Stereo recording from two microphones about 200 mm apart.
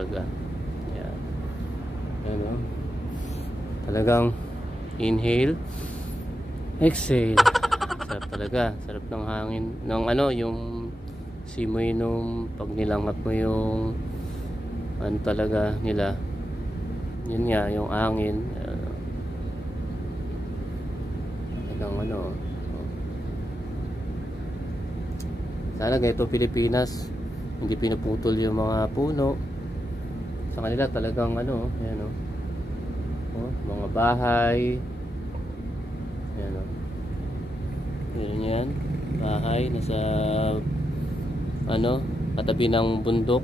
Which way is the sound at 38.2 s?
30° left (ahead or behind).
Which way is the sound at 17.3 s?
10° left (ahead or behind).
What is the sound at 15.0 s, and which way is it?
Speech, 5° left (ahead or behind).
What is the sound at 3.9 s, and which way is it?
Speech, 15° left (ahead or behind).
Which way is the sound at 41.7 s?
25° left (ahead or behind).